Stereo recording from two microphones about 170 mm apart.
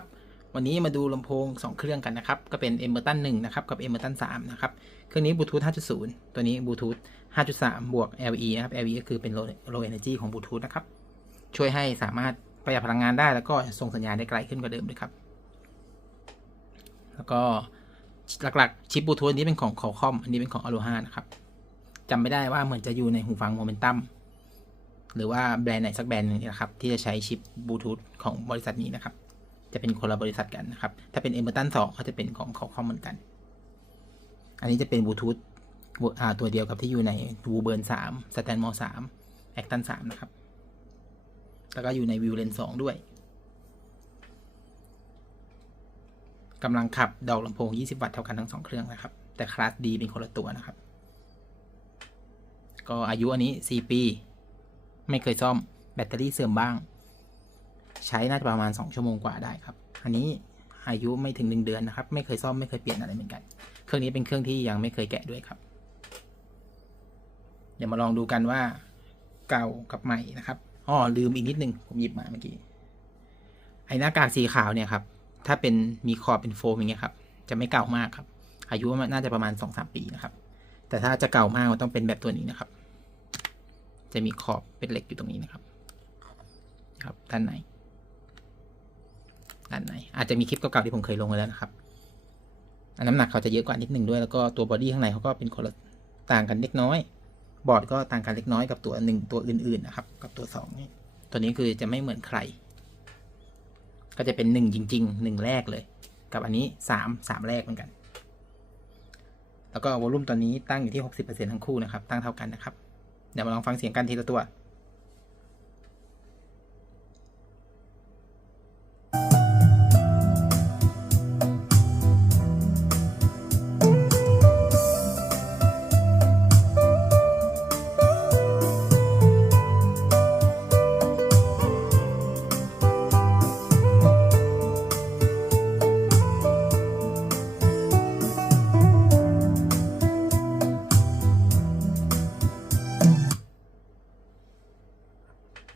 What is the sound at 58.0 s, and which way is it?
Speech, 15° left (ahead or behind).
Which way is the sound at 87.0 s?
5° right (ahead or behind).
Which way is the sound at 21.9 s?
10° left (ahead or behind).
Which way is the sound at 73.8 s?
10° right (ahead or behind).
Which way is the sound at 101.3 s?
Centre (ahead or behind).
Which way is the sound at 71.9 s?
15° right (ahead or behind).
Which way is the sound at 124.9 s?
20° right (ahead or behind).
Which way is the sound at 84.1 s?
5° right (ahead or behind).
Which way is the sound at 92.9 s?
25° right (ahead or behind).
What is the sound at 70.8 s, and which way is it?
Speech, 10° right (ahead or behind).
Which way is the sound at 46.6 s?
5° right (ahead or behind).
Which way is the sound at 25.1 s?
5° left (ahead or behind).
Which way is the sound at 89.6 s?
Centre (ahead or behind).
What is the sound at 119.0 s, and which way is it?
Music, 20° right (ahead or behind).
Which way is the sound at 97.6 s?
15° right (ahead or behind).